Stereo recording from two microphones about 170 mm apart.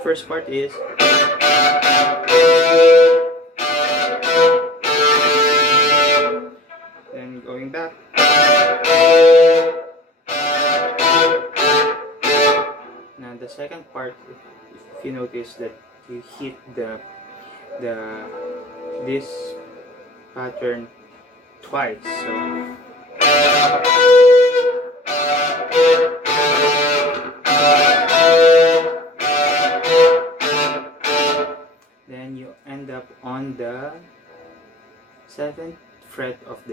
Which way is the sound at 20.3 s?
5° left (ahead or behind).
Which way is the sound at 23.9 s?
45° left (ahead or behind).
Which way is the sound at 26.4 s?
45° left (ahead or behind).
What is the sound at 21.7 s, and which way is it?
Speech, 5° left (ahead or behind).